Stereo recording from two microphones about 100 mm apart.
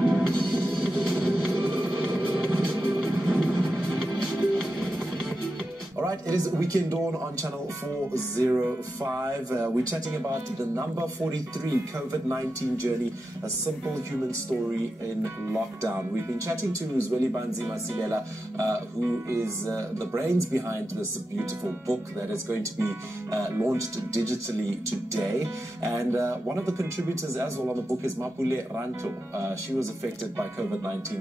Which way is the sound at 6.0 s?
40° right (ahead or behind).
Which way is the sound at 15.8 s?
25° right (ahead or behind).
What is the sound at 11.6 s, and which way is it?
Speech, 35° right (ahead or behind).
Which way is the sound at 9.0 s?
35° right (ahead or behind).